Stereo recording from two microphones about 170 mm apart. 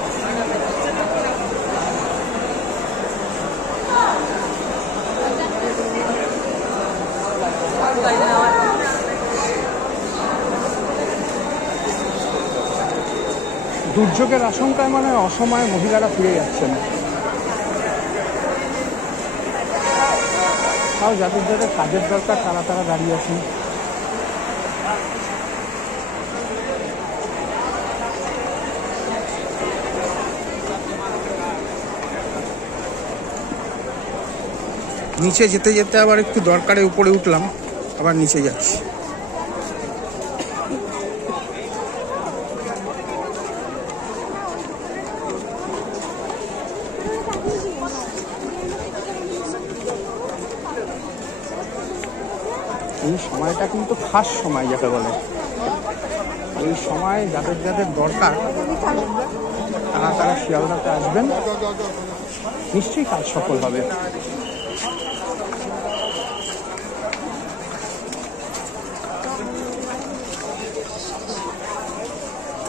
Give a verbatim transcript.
দুর্যোগের আশঙ্কায় মানে অসময়ে মহিলারা ফিরে যাচ্ছেন। তাও যাদের যাদের কাজের দরকার তারা তারা দাঁড়িয়ে আছেন। নিচে যেতে যেতে আবার একটু দরকারে উপরে উঠলাম, আবার নিচে যাচ্ছি। এই সময়টা কিন্তু খাস সময় যাকে বলে, এই সময় যাদের যাদের দরকার তারা তারা শিয়ালদাতে আসবেন, নিশ্চয়ই কাজ সফল হবে।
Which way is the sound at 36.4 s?
70° right (ahead or behind).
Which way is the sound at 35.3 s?
90° right.